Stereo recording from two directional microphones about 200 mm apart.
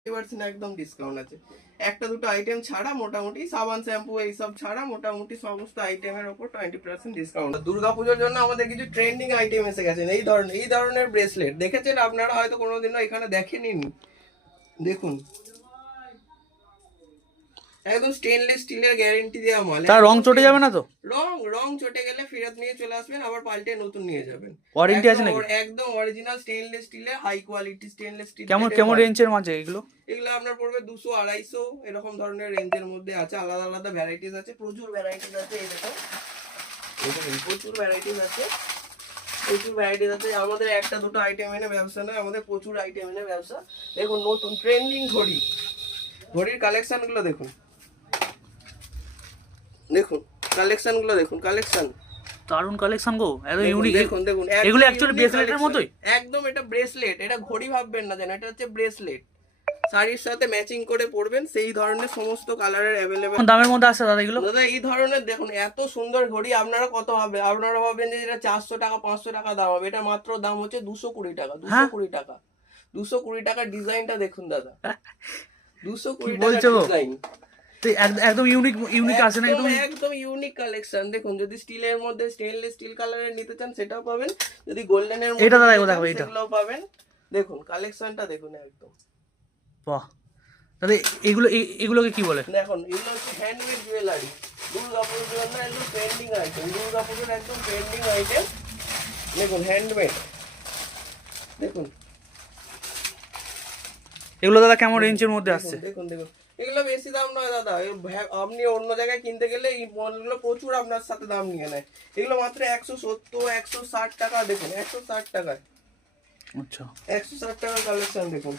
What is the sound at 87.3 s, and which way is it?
Speech, 25° left (ahead or behind).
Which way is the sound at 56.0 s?
60° left (ahead or behind).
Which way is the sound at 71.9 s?
35° left (ahead or behind).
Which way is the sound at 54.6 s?
10° left (ahead or behind).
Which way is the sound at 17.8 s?
50° left (ahead or behind).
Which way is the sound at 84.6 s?
30° left (ahead or behind).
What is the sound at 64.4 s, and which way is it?
Speech, 55° left (ahead or behind).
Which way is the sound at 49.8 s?
60° left (ahead or behind).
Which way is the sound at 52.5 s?
10° left (ahead or behind).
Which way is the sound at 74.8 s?
10° left (ahead or behind).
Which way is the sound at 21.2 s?
50° left (ahead or behind).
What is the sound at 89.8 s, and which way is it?
A man's voice, 15° left (ahead or behind).